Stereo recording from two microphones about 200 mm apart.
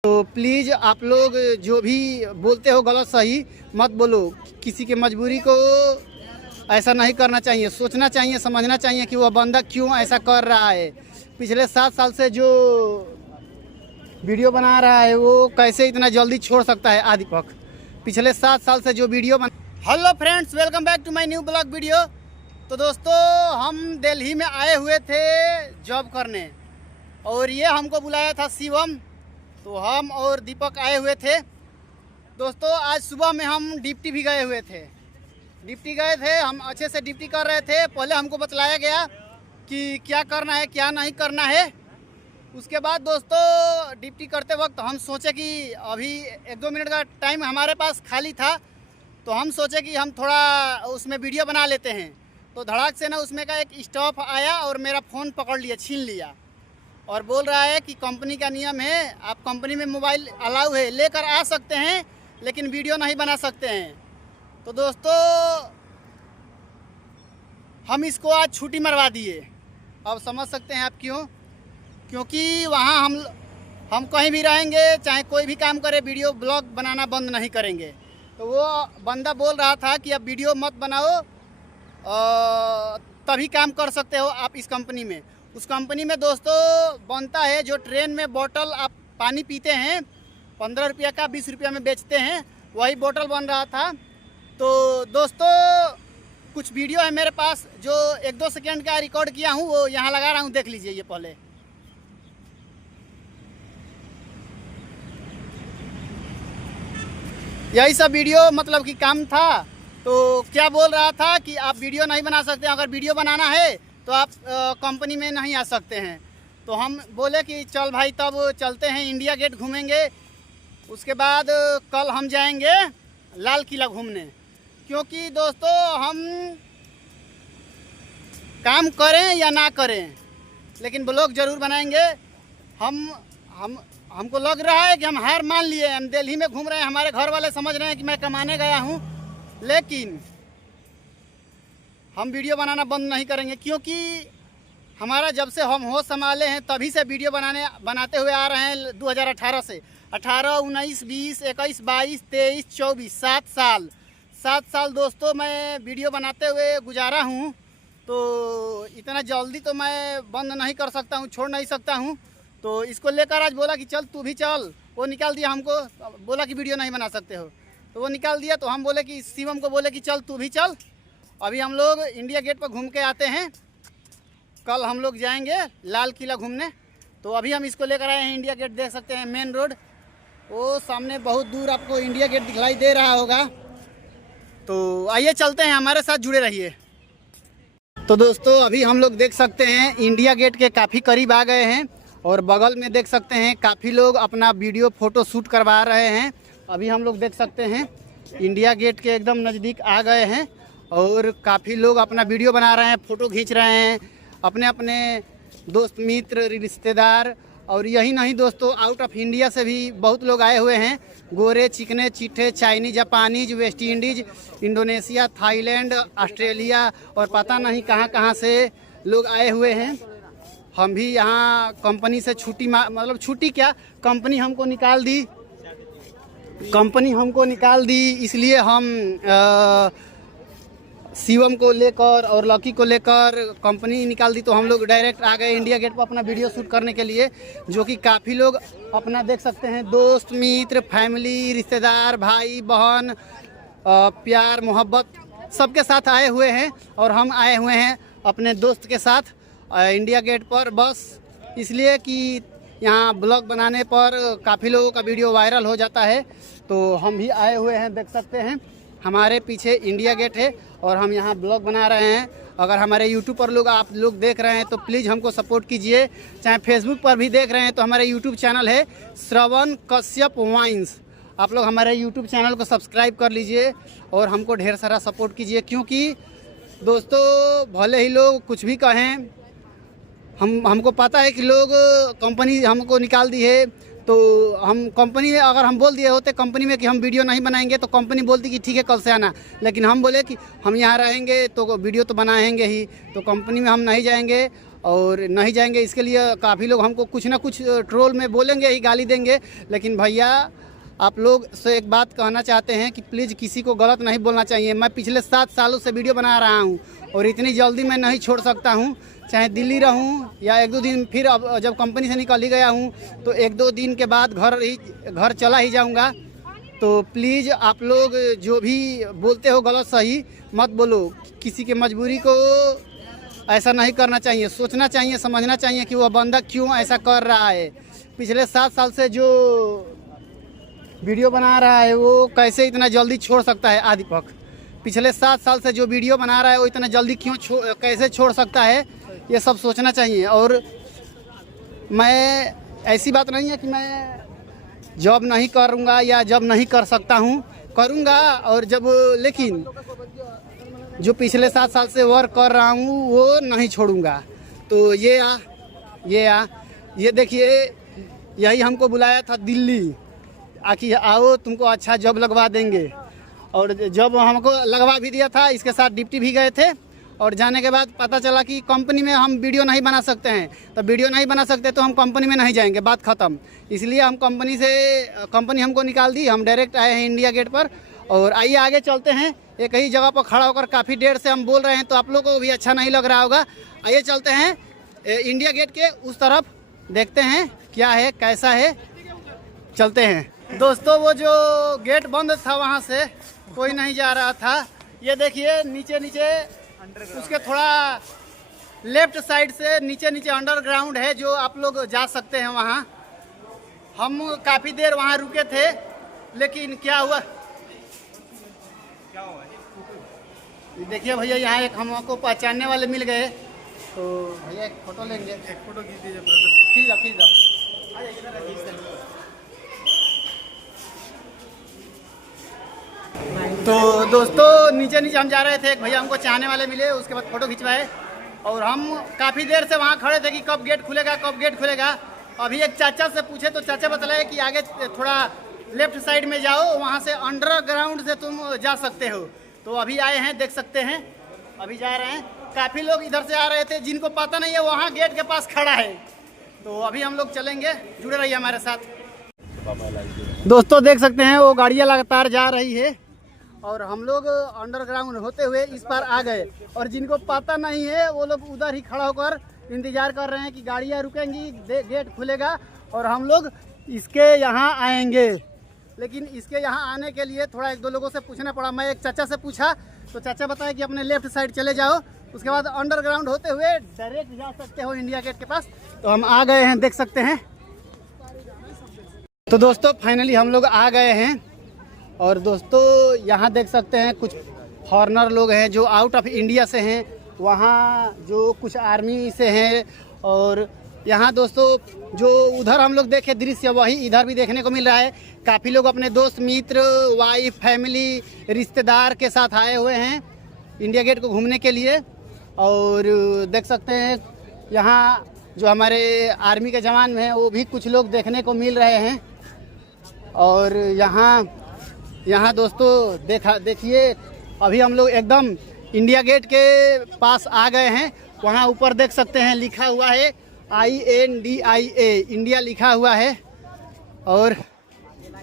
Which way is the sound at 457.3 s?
Centre (ahead or behind).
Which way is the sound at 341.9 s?
60° right (ahead or behind).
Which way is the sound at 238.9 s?
50° right (ahead or behind).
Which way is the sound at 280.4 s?
60° right (ahead or behind).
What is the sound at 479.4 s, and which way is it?
A man's voice, 60° right (ahead or behind).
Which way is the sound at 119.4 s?
5° right (ahead or behind).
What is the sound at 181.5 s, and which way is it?
Speech, 30° right (ahead or behind).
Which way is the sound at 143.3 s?
5° right (ahead or behind).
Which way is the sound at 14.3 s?
50° right (ahead or behind).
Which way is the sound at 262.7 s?
65° right (ahead or behind).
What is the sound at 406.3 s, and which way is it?
Speech, 5° left (ahead or behind).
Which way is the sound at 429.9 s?
5° left (ahead or behind).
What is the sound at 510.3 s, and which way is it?
A man's voice, 55° right (ahead or behind).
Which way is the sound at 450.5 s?
Centre (ahead or behind).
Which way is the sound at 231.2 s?
60° right (ahead or behind).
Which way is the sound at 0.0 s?
60° right (ahead or behind).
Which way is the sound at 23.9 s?
Centre (ahead or behind).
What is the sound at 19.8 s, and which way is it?
A man's voice, centre (ahead or behind).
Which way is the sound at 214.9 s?
65° right (ahead or behind).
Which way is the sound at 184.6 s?
Centre (ahead or behind).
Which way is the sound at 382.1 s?
60° right (ahead or behind).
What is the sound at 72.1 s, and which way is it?
Speech, 5° right (ahead or behind).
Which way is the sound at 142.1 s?
Centre (ahead or behind).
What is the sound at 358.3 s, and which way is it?
Speech, 60° right (ahead or behind).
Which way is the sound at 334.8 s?
60° right (ahead or behind).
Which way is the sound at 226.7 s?
60° right (ahead or behind).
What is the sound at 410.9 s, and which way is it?
Speech, centre (ahead or behind).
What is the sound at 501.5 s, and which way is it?
A man's voice, 60° right (ahead or behind).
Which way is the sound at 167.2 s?
5° right (ahead or behind).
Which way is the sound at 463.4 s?
10° left (ahead or behind).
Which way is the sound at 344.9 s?
60° right (ahead or behind).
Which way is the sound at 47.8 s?
5° right (ahead or behind).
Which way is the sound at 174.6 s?
5° right (ahead or behind).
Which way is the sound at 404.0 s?
5° left (ahead or behind).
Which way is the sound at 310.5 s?
60° right (ahead or behind).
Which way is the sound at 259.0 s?
60° right (ahead or behind).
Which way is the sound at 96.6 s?
5° right (ahead or behind).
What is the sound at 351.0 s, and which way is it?
Speech, 60° right (ahead or behind).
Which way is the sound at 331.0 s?
50° right (ahead or behind).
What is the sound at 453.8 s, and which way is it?
Speech, 5° left (ahead or behind).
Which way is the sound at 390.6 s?
5° left (ahead or behind).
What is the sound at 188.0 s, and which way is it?
Speech, 60° right (ahead or behind).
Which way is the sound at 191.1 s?
60° right (ahead or behind).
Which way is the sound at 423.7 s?
Centre (ahead or behind).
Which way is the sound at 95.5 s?
Centre (ahead or behind).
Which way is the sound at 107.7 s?
Centre (ahead or behind).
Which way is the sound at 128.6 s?
Centre (ahead or behind).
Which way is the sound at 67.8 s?
5° right (ahead or behind).